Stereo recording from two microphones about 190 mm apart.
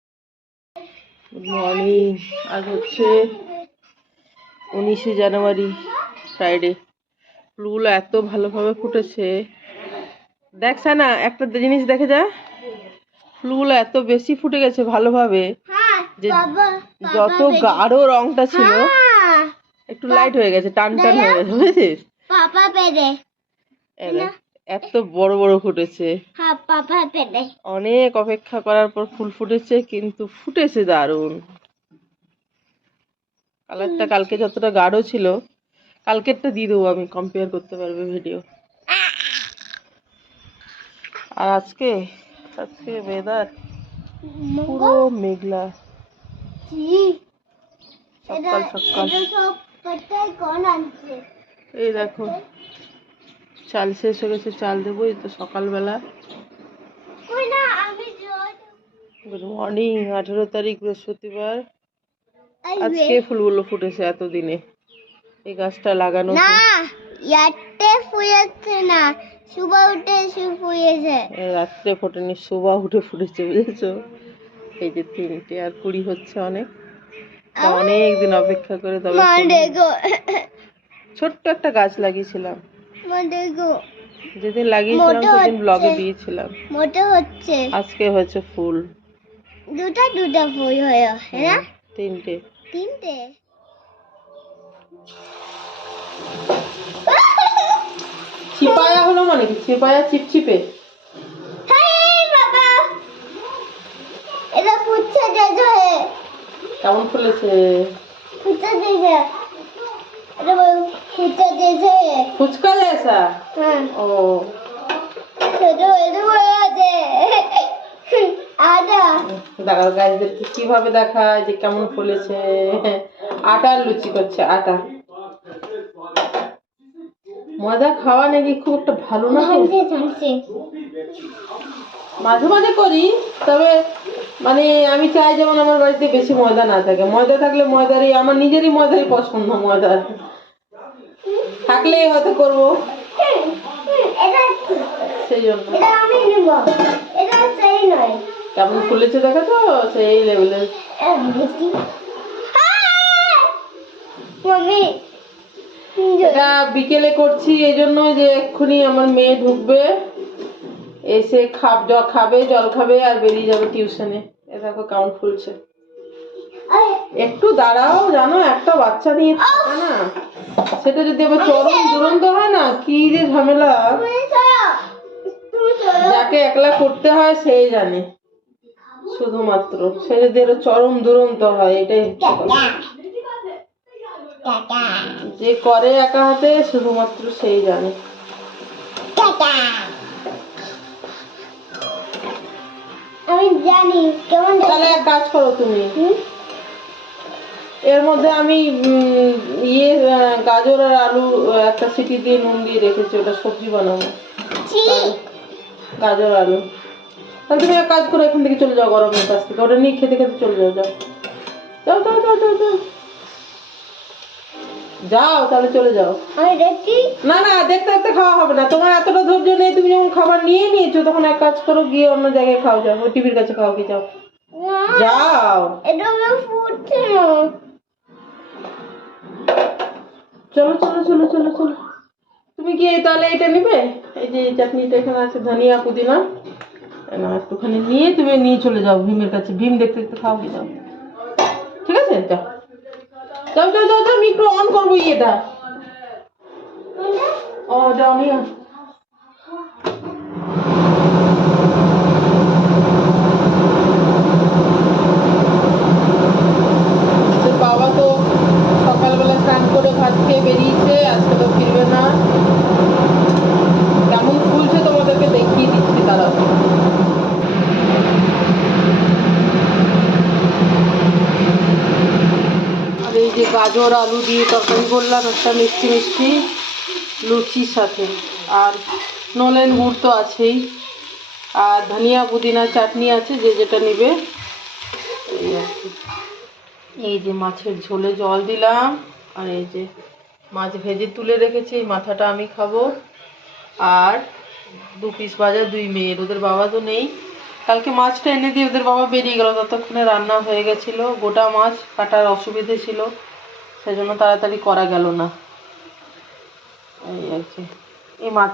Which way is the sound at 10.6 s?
10° right (ahead or behind).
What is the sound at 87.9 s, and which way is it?
A man's voice, 10° right (ahead or behind).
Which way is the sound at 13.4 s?
5° right (ahead or behind).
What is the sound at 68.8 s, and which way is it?
Child singing, 55° left (ahead or behind).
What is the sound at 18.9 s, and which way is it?
Babbling, 60° right (ahead or behind).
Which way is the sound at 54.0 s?
15° left (ahead or behind).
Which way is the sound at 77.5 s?
40° left (ahead or behind).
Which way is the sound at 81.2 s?
10° left (ahead or behind).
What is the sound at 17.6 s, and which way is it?
Speech, 10° right (ahead or behind).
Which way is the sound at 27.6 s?
5° right (ahead or behind).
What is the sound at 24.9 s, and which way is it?
Speech, centre (ahead or behind).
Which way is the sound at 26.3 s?
55° right (ahead or behind).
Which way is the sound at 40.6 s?
50° right (ahead or behind).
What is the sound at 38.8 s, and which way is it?
Laughter, 45° right (ahead or behind).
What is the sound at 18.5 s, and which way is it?
Child singing, 60° right (ahead or behind).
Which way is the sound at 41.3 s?
5° left (ahead or behind).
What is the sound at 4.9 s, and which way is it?
Speech, 5° left (ahead or behind).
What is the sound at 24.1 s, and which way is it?
A child's voice, 60° right (ahead or behind).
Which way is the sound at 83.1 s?
70° left (ahead or behind).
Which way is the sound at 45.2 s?
15° right (ahead or behind).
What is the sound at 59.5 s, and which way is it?
Speech, centre (ahead or behind).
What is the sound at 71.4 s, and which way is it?
Speech, 25° left (ahead or behind).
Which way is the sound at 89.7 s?
40° left (ahead or behind).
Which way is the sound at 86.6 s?
45° left (ahead or behind).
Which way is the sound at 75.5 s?
10° left (ahead or behind).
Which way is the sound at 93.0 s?
40° left (ahead or behind).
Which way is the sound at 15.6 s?
50° right (ahead or behind).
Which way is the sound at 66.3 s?
45° left (ahead or behind).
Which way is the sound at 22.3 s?
65° right (ahead or behind).